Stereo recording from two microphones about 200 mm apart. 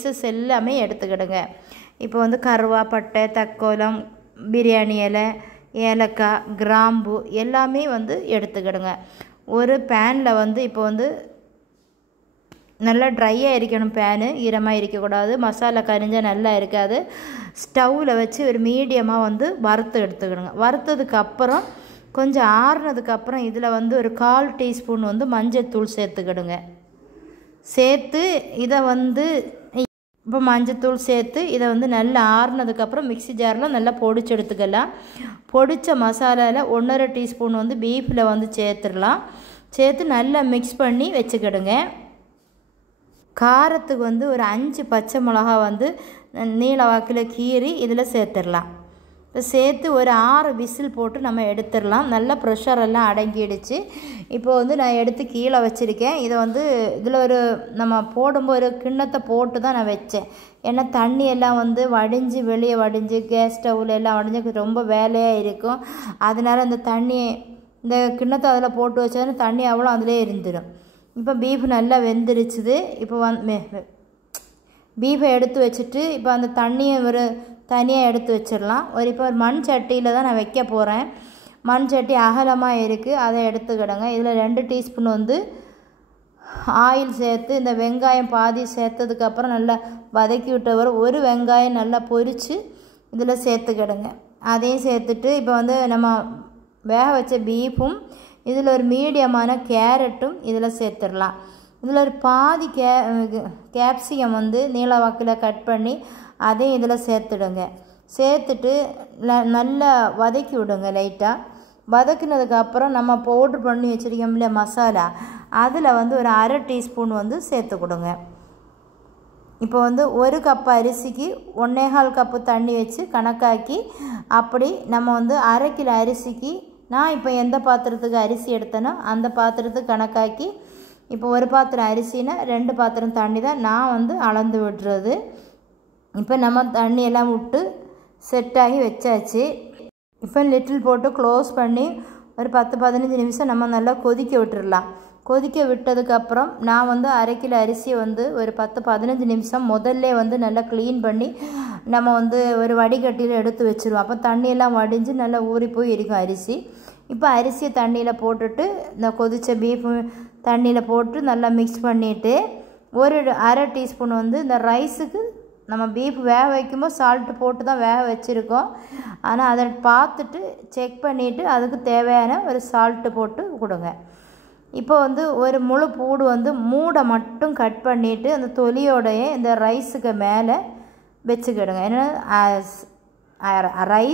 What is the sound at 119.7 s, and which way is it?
A woman's voice, 20° right (ahead or behind).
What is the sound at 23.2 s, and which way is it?
A woman's voice, 20° right (ahead or behind).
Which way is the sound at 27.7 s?
20° right (ahead or behind).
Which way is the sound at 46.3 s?
20° right (ahead or behind).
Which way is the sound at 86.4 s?
15° right (ahead or behind).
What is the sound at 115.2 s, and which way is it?
A woman's voice, 20° right (ahead or behind).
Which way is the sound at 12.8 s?
20° right (ahead or behind).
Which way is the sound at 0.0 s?
25° right (ahead or behind).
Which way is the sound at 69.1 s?
20° right (ahead or behind).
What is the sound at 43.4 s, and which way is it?
A woman's voice, 20° right (ahead or behind).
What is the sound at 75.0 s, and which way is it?
A woman's voice, 20° right (ahead or behind).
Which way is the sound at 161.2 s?
15° right (ahead or behind).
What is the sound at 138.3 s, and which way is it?
A woman's voice, 20° right (ahead or behind).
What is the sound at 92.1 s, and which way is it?
A woman's voice, 25° right (ahead or behind).